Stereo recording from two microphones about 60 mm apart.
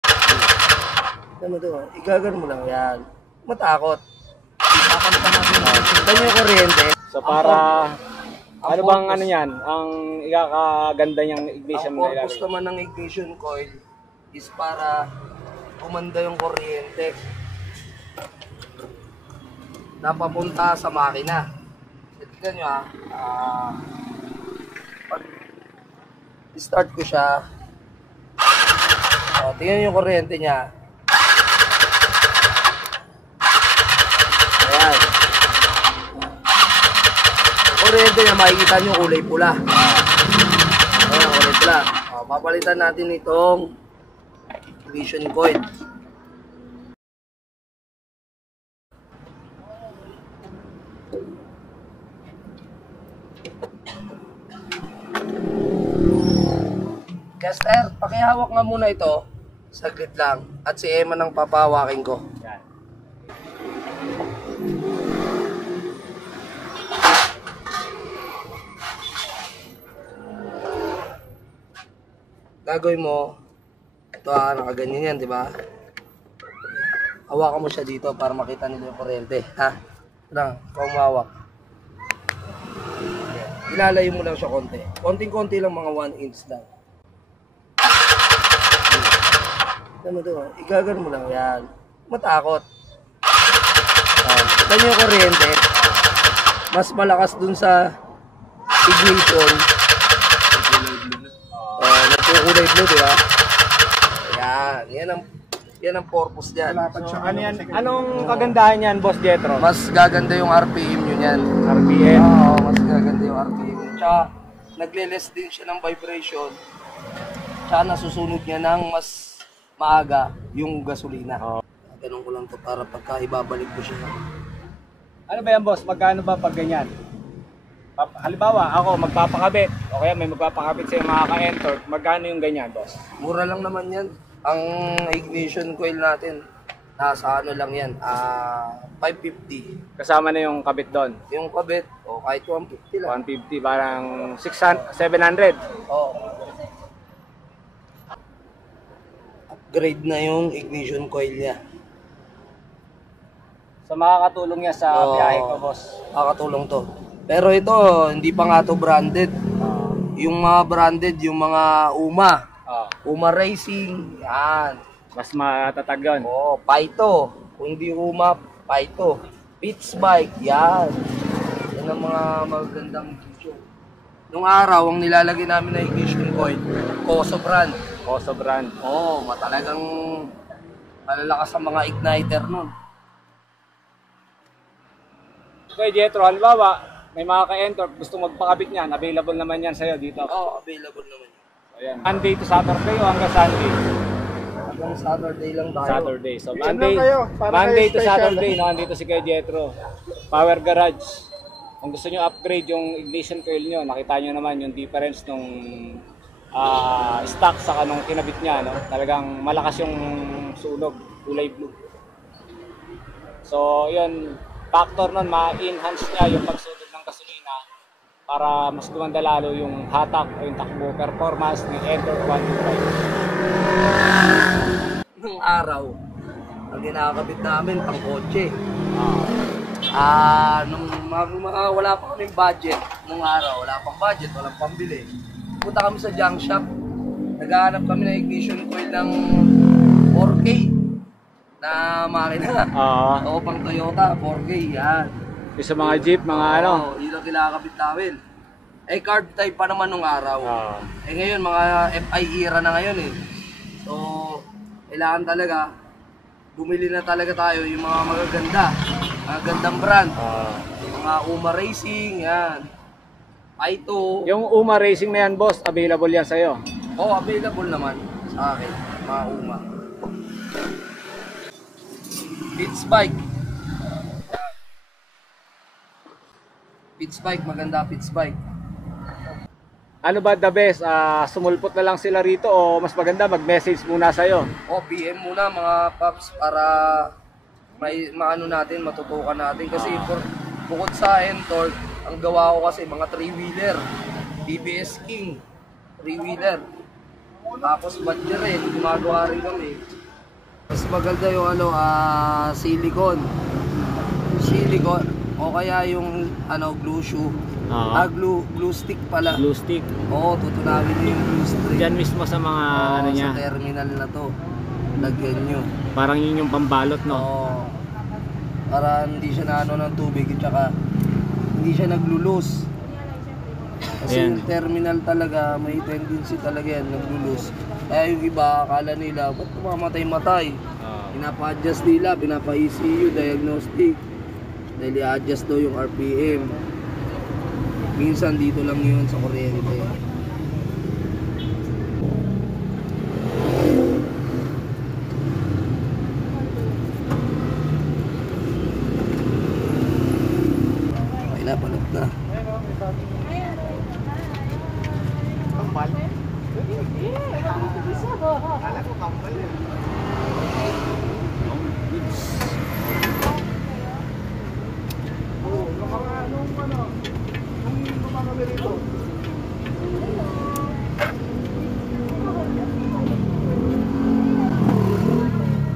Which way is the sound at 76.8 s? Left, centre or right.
Right.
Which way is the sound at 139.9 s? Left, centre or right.
Centre.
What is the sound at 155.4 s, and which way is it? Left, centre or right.
Speech, right.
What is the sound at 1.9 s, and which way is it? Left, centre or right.
A man's voice, right.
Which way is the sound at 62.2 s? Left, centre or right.
Right.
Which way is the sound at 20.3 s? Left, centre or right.
Centre.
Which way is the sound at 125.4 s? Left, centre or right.
Centre.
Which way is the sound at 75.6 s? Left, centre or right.
Right.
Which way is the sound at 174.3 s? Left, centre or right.
Centre.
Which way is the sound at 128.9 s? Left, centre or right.
Right.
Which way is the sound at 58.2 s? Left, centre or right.
Right.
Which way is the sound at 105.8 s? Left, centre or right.
Right.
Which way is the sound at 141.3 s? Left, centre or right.
Right.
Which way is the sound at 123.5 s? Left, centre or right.
Centre.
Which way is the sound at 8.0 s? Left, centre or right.
Right.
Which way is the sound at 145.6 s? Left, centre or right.
Right.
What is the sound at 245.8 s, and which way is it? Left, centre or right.
Speech, centre.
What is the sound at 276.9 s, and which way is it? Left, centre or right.
Speech, right.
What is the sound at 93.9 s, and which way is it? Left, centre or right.
Vehicle, right.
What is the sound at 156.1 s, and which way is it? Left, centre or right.
Speech, centre.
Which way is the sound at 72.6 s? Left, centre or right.
Centre.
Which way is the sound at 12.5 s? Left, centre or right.
Right.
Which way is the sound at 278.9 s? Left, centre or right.
Right.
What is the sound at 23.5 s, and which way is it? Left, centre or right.
Wild animals, right.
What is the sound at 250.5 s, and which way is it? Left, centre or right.
Speech, centre.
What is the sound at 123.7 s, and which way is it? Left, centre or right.
Speech, centre.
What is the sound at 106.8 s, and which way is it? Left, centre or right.
A man's voice, right.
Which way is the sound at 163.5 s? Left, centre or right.
Right.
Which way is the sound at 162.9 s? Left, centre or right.
Right.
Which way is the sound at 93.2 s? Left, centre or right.
Right.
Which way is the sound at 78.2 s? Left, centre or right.
Right.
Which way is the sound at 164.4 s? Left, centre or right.
Right.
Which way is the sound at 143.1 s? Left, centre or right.
Centre.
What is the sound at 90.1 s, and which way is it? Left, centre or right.
A man's voice, right.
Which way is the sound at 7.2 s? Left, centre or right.
Centre.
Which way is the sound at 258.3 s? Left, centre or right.
Right.